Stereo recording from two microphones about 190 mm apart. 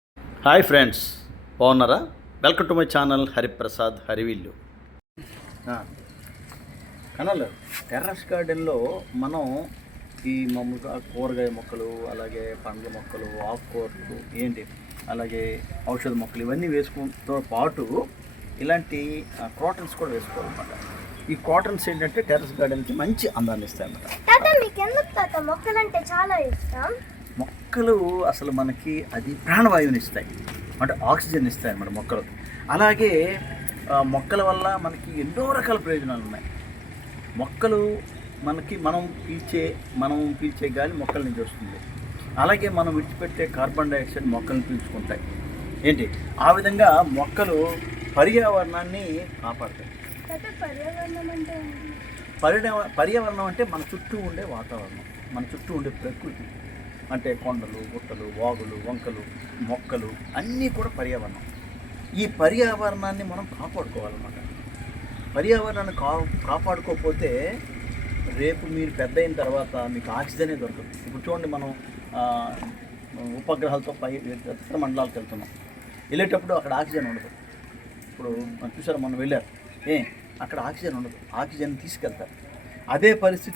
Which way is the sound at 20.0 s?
5° left (ahead or behind).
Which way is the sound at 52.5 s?
10° right (ahead or behind).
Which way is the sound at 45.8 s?
5° right (ahead or behind).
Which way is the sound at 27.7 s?
5° right (ahead or behind).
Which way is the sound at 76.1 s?
Centre (ahead or behind).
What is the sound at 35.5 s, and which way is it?
Speech, 5° right (ahead or behind).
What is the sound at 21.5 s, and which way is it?
Speech, 15° left (ahead or behind).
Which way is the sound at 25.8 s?
10° left (ahead or behind).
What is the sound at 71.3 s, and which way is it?
Speech, 5° right (ahead or behind).